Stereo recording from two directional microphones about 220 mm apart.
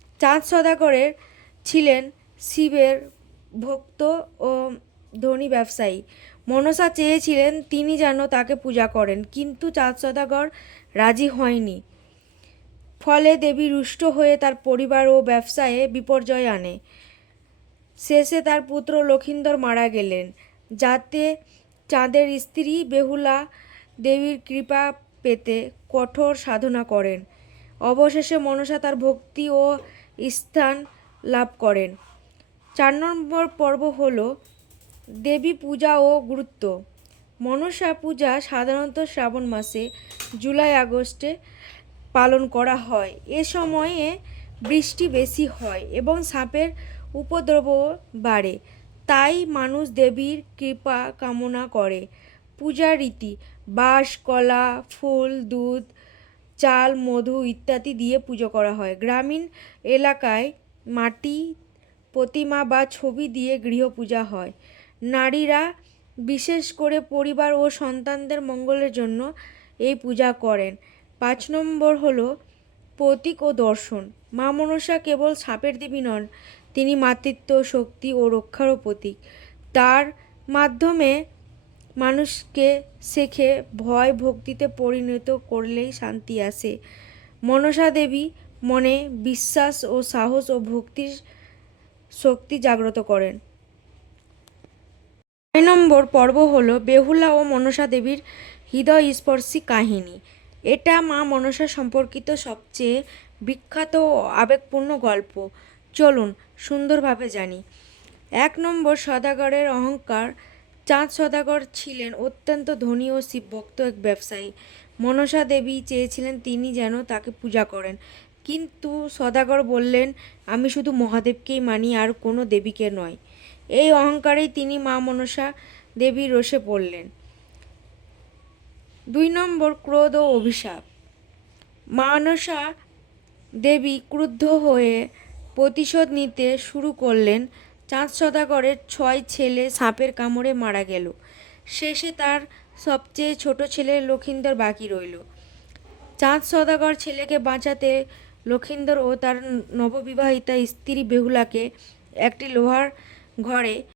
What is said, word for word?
চাঁদ সওদাগরের ছিলেন শিবের ভক্ত ও ধনী ব্যবসায়ী। মনসা চেয়েছিলেন তিনি যেন তাকে পূজা করেন, কিন্তু চাঁদ সওদাগর রাজি হয়নি। ফলে দেবী রুষ্ট হয়ে তার পরিবার ও ব্যবসায়ে বিপর্যয় আনে। শেষে তার পুত্র লক্ষিন্দর মারা গেলেন, যাতে চাঁদের স্ত্রী বেহুলা দেবীর কৃপা পেতে কঠোর সাধনা করেন। অবশেষে মনসা তার ভক্তি ও স্থান লাভ করেন। চার নম্বর পর্ব হল দেবী পূজা ও গুরুত্ব। মনসা পূজা সাধারণত শ্রাবণ মাসে জুলাই আগস্টে পালন করা হয়। এ সময়ে বৃষ্টি বেশি হয় এবং সাপের উপদ্রব বাড়ে, তাই মানুষ দেবীর কৃপা কামনা করে। পূজার রীতি: বাঁশ, কলা, ফুল, দুধ, চাল, মধু ইত্যাদি দিয়ে পুজো করা হয়। গ্রামীণ এলাকায় মাটি প্রতিমা বা ছবি দিয়ে গৃহ পূজা হয়। নারীরা বিশেষ করে পরিবার ও সন্তানদের মঙ্গলের জন্য এই পূজা করেন। পাঁচ নম্বর হলো প্রতীক ও দর্শন। মা মনসা কেবল সাপের দেবী নন, তিনি মাতৃত্ব, শক্তি ও রক্ষারও প্রতীক। তার মাধ্যমে মানুষকে শেখে ভয় ভক্তিতে পরিণত করলেই শান্তি আসে। মনসা দেবী মনে বিশ্বাস ও সাহস ও ভক্তির শক্তি জাগ্রত করেন। ছয় নম্বর পর্ব হলো বেহুলা ও মনসা দেবীর হৃদয়স্পর্শী কাহিনী। এটা মা মনসা সম্পর্কিত সবচেয়ে বিখ্যাত ও আবেগপূর্ণ গল্প। চলুন সুন্দরভাবে জানি। এক নম্বর, সওদাগরের অহংকার। চাঁদ সওদাগর ছিলেন অত্যন্ত ধনী ও শিবভক্ত এক ব্যবসায়ী। মনসা দেবী চেয়েছিলেন তিনি যেন তাকে পূজা করেন, কিন্তু সওদাগর বললেন, আমি শুধু মহাদেবকেই মানি, আর কোনো দেবীকে নয়। এই অহংকারেই তিনি মা মনসা দেবীর রোষে পড়লেন। দুই নম্বর, ক্রোধ ও অভিশাপ। মনসা দেবী ক্রুদ্ধ হয়ে প্রতিশোধ নিতে শুরু করলেন। চাঁদ সওদাগরের ছয় ছেলে সাপের কামড়ে মারা গেল। শেষে তার সবচেয়ে ছোট ছেলে লক্ষিন্দর বাকি রইল। চাঁদ সওদাগর ছেলেকে বাঁচাতে লক্ষিন্দর ও তার নববিবাহিতা স্ত্রী বেহুলাকে একটি লোহার ঘরে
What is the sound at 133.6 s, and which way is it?
A woman's voice, 45° right (ahead or behind).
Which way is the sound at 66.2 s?
40° right (ahead or behind).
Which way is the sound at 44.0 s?
45° right (ahead or behind).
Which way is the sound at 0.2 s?
50° right (ahead or behind).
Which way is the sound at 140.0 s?
45° right (ahead or behind).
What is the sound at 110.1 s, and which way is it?
A woman's voice, 50° right (ahead or behind).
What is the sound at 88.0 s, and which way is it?
A woman's voice, 40° right (ahead or behind).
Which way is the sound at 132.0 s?
50° right (ahead or behind).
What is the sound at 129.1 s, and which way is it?
A woman's voice, 40° right (ahead or behind).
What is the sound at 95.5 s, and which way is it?
Speech, 45° right (ahead or behind).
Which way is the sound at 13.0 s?
40° right (ahead or behind).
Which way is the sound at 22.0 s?
45° right (ahead or behind).